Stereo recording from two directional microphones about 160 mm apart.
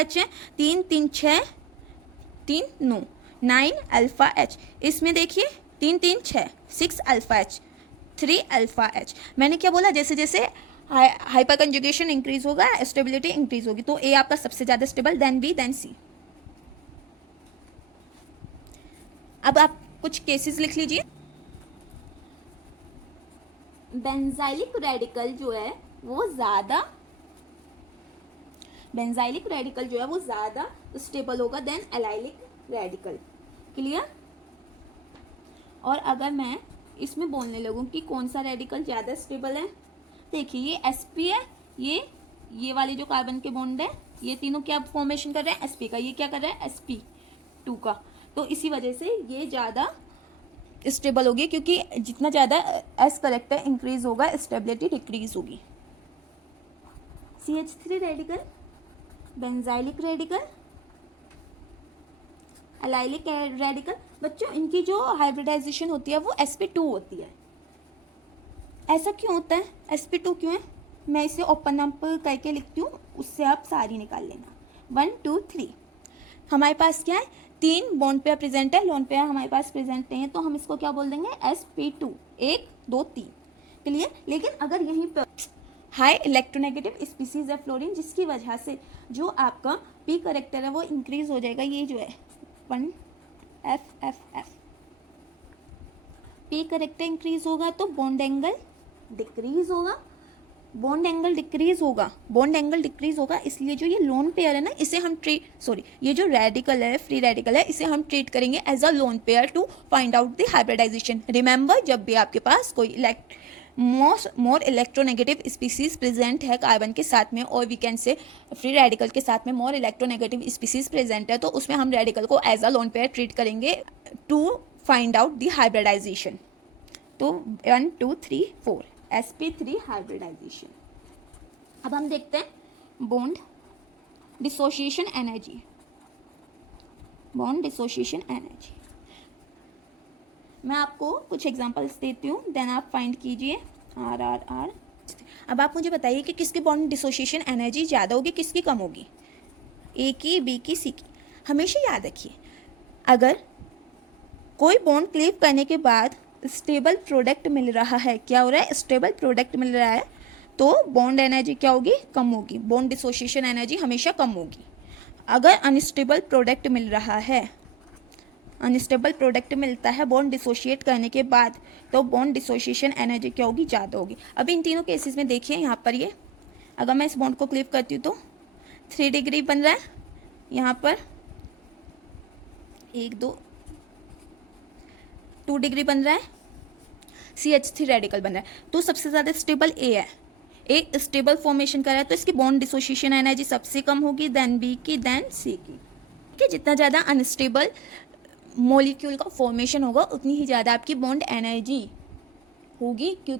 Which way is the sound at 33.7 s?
30° right (ahead or behind).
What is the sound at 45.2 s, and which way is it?
A woman's voice, 40° right (ahead or behind).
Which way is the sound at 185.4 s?
90° right.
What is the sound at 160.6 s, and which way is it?
A woman's voice, 55° right (ahead or behind).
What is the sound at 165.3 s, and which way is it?
A woman's voice, 90° right.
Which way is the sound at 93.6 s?
55° right (ahead or behind).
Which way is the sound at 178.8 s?
90° right.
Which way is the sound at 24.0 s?
25° right (ahead or behind).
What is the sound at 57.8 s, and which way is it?
A woman's voice, 65° right (ahead or behind).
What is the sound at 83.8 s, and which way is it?
A woman's voice, 65° right (ahead or behind).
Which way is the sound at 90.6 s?
75° right (ahead or behind).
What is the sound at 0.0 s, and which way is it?
A woman's voice, 90° right.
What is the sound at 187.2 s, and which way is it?
A woman's voice, 65° right (ahead or behind).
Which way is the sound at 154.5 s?
75° right (ahead or behind).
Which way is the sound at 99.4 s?
75° right (ahead or behind).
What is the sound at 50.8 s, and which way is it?
A woman's voice, 50° right (ahead or behind).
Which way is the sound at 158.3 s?
60° right (ahead or behind).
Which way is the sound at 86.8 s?
80° right.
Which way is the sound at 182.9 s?
90° right.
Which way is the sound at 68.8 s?
45° right (ahead or behind).